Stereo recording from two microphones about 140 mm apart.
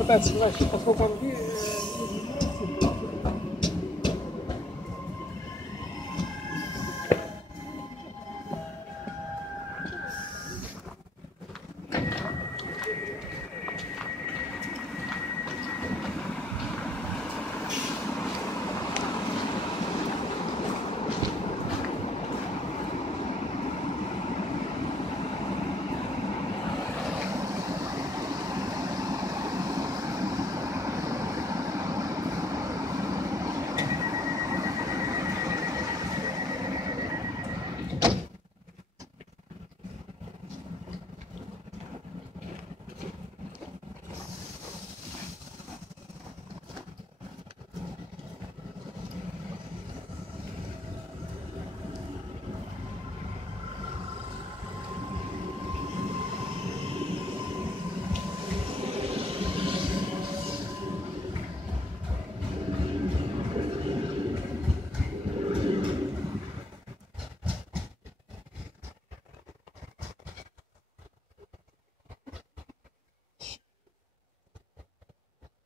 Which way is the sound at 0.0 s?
30° left (ahead or behind).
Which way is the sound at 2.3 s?
35° left (ahead or behind).